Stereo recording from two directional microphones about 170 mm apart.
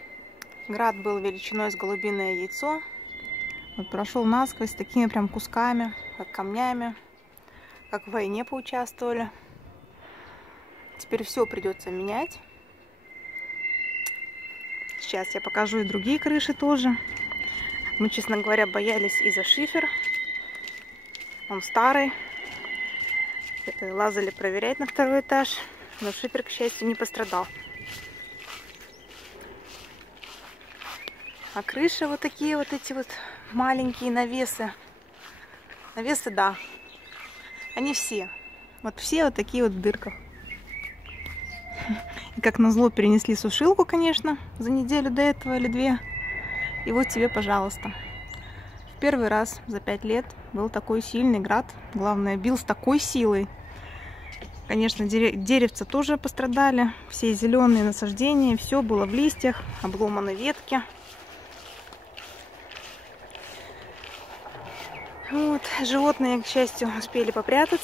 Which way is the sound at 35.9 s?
5° left (ahead or behind).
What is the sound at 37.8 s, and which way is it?
Speech, 5° right (ahead or behind).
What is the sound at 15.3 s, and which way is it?
Speech, 5° left (ahead or behind).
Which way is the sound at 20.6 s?
5° left (ahead or behind).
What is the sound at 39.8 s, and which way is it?
Speech, 15° left (ahead or behind).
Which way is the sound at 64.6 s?
5° left (ahead or behind).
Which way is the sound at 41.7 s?
5° right (ahead or behind).